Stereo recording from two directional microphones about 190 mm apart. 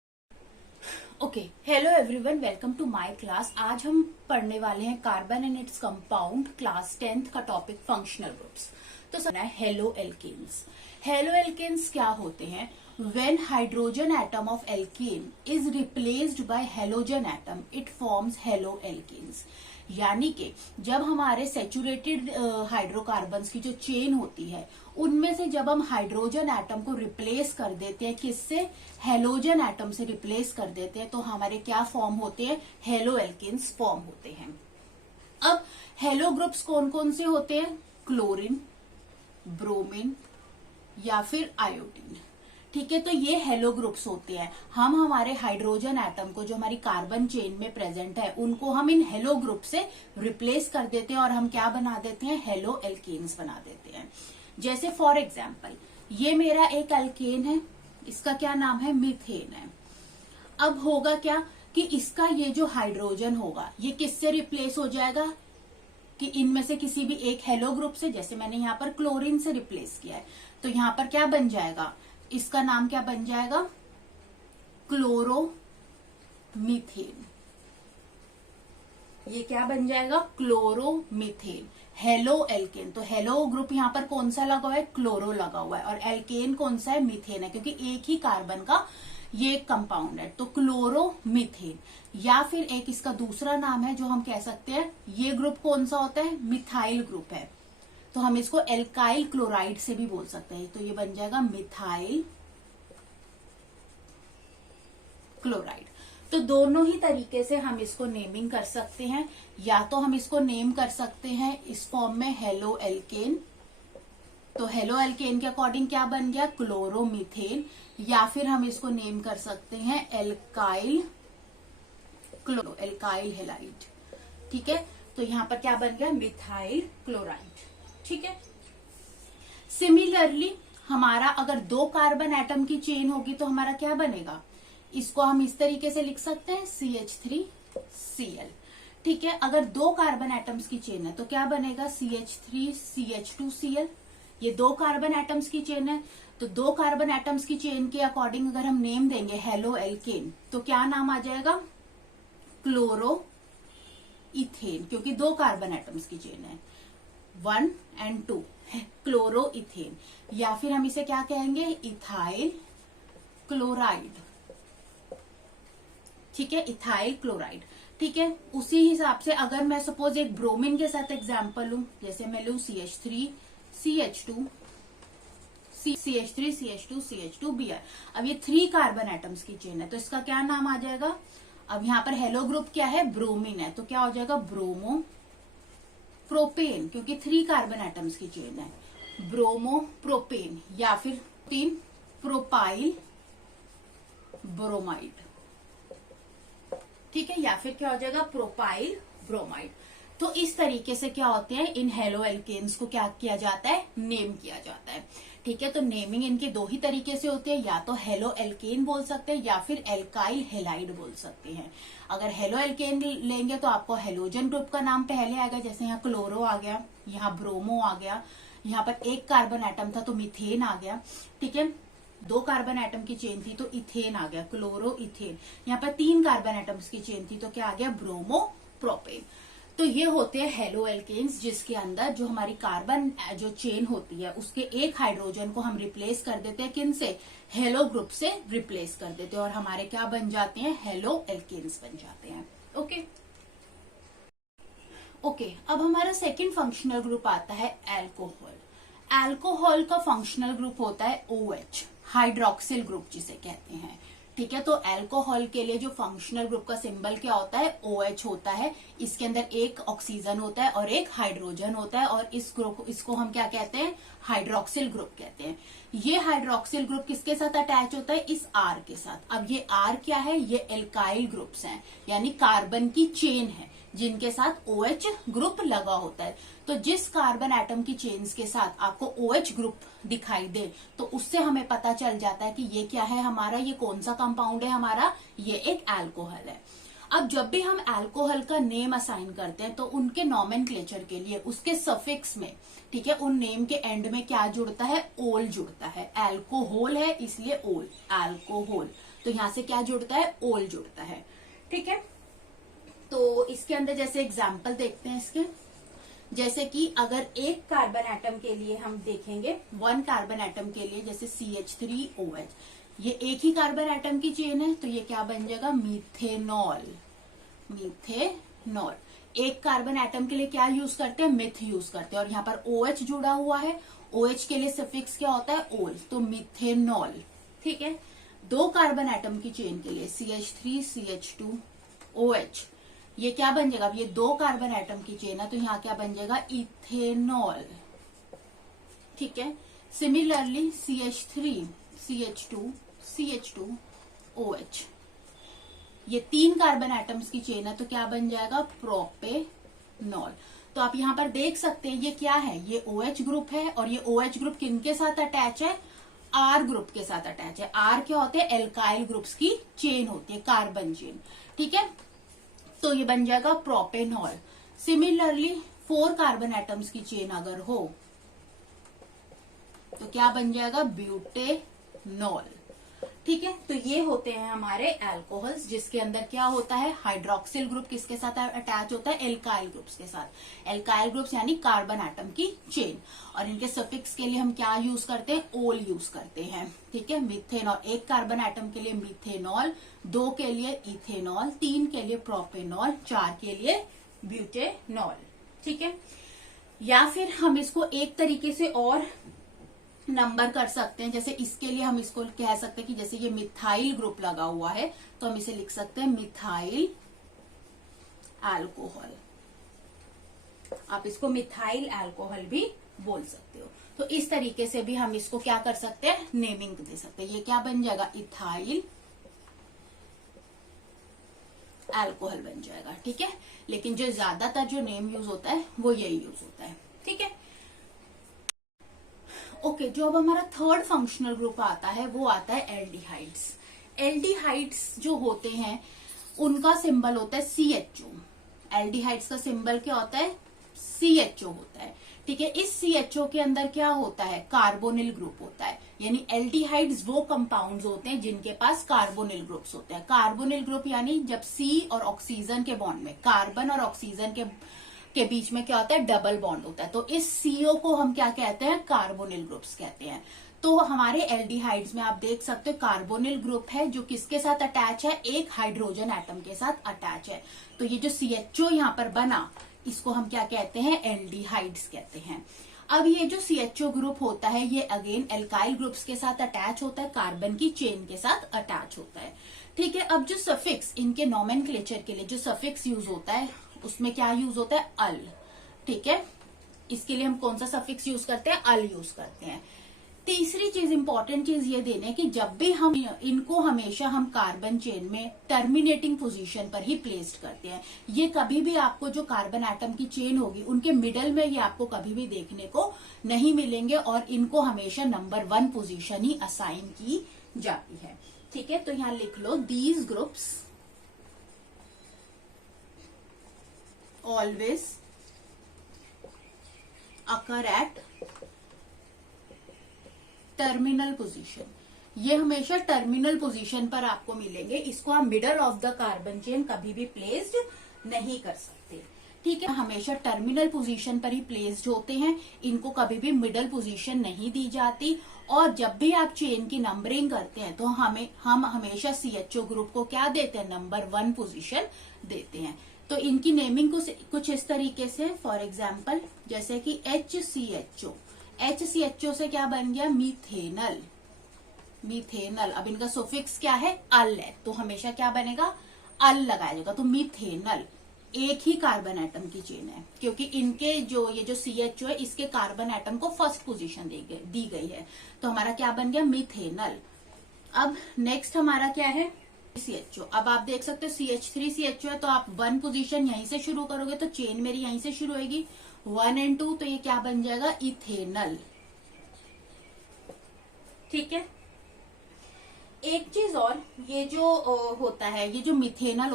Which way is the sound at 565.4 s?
30° right (ahead or behind).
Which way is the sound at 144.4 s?
35° right (ahead or behind).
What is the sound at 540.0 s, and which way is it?
A woman's voice, 30° right (ahead or behind).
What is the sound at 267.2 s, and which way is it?
A woman's voice, 25° right (ahead or behind).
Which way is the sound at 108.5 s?
40° right (ahead or behind).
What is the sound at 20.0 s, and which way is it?
A woman's voice, 30° right (ahead or behind).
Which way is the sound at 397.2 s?
35° right (ahead or behind).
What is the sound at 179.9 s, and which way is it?
A woman's voice, 25° right (ahead or behind).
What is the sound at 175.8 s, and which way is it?
A woman's voice, 30° right (ahead or behind).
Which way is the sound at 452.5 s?
30° right (ahead or behind).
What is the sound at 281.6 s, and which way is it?
A woman's voice, 30° right (ahead or behind).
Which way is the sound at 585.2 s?
30° right (ahead or behind).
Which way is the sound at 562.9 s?
35° right (ahead or behind).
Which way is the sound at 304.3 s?
25° right (ahead or behind).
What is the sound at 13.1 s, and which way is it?
A woman's voice, 25° right (ahead or behind).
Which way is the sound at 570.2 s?
35° right (ahead or behind).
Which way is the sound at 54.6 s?
30° right (ahead or behind).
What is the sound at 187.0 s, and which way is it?
A woman's voice, 25° right (ahead or behind).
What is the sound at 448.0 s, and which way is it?
A woman's voice, 35° right (ahead or behind).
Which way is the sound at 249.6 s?
30° right (ahead or behind).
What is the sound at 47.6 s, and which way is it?
A woman's voice, 30° right (ahead or behind).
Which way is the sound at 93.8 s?
25° right (ahead or behind).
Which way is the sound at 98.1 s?
30° right (ahead or behind).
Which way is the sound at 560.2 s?
35° right (ahead or behind).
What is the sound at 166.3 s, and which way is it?
A woman's voice, 35° right (ahead or behind).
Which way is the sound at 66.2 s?
25° right (ahead or behind).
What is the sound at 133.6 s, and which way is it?
A woman's voice, 25° right (ahead or behind).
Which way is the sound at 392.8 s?
30° right (ahead or behind).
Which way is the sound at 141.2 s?
25° right (ahead or behind).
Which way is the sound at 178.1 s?
25° right (ahead or behind).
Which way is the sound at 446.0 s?
30° right (ahead or behind).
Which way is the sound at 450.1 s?
25° right (ahead or behind).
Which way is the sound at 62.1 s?
25° right (ahead or behind).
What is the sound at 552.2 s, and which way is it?
A woman's voice, 30° right (ahead or behind).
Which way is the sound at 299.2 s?
30° right (ahead or behind).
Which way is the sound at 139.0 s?
30° right (ahead or behind).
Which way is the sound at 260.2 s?
30° right (ahead or behind).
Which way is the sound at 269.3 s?
30° right (ahead or behind).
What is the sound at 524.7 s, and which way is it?
A woman's voice, 45° right (ahead or behind).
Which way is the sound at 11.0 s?
35° right (ahead or behind).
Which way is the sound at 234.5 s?
30° right (ahead or behind).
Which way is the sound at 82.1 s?
25° right (ahead or behind).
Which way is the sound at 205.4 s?
35° right (ahead or behind).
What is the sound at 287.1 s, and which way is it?
A woman's voice, 30° right (ahead or behind).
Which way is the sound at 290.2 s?
25° right (ahead or behind).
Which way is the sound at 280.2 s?
30° right (ahead or behind).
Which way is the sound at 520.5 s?
25° right (ahead or behind).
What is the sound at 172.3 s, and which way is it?
A woman's voice, 25° right (ahead or behind).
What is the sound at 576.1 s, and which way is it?
Speech, 35° right (ahead or behind).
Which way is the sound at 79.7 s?
25° right (ahead or behind).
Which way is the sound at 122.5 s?
20° right (ahead or behind).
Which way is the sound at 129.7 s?
30° right (ahead or behind).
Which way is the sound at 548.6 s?
30° right (ahead or behind).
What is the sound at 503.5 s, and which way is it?
A woman's voice, 30° right (ahead or behind).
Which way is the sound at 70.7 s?
25° right (ahead or behind).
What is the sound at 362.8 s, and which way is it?
A woman's voice, 35° right (ahead or behind).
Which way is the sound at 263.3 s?
25° right (ahead or behind).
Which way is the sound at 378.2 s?
30° right (ahead or behind).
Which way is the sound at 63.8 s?
30° right (ahead or behind).